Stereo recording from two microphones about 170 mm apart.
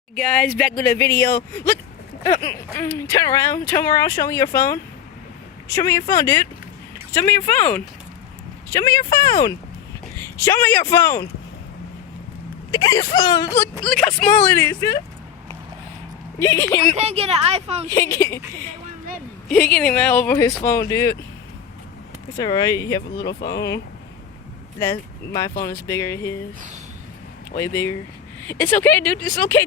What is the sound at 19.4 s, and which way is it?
Speech, 5° left (ahead or behind).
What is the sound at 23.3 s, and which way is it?
Speech, 75° left (ahead or behind).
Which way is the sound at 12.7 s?
20° left (ahead or behind).